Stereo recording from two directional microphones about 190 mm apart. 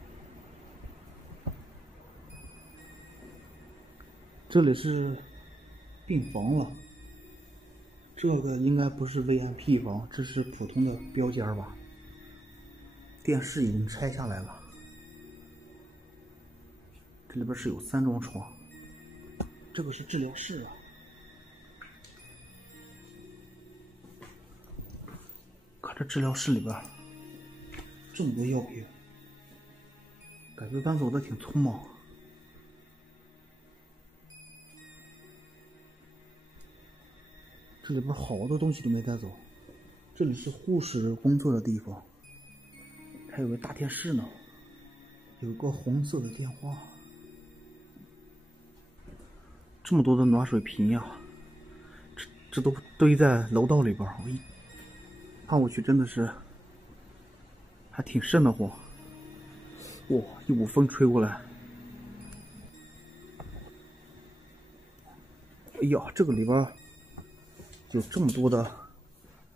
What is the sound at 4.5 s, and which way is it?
A man's voice, 25° right (ahead or behind).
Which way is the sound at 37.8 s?
25° right (ahead or behind).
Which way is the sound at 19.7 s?
30° right (ahead or behind).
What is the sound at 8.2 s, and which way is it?
A man's voice, 40° right (ahead or behind).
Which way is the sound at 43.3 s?
10° right (ahead or behind).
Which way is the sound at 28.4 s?
40° right (ahead or behind).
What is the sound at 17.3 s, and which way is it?
Speech, 15° right (ahead or behind).